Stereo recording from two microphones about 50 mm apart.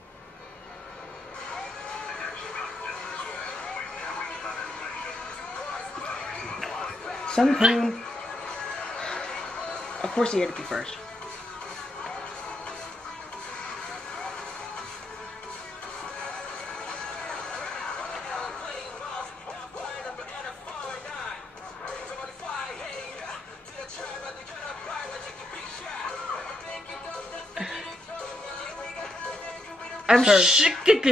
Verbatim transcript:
Sunpoon. Of course he had to be first. I'm shook.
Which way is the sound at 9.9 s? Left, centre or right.
Centre.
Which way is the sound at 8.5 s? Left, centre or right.
Centre.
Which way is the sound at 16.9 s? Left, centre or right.
Centre.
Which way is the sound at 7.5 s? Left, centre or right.
Centre.